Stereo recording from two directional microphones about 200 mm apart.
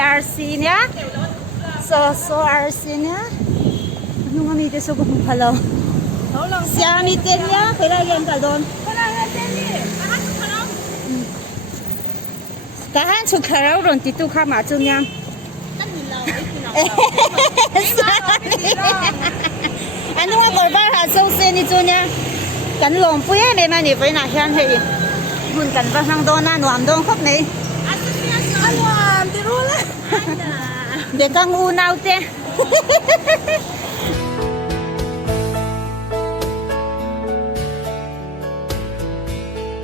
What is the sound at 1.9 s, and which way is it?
Speech, 15° left (ahead or behind).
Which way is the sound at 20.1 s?
35° left (ahead or behind).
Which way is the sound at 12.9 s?
40° left (ahead or behind).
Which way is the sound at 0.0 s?
5° right (ahead or behind).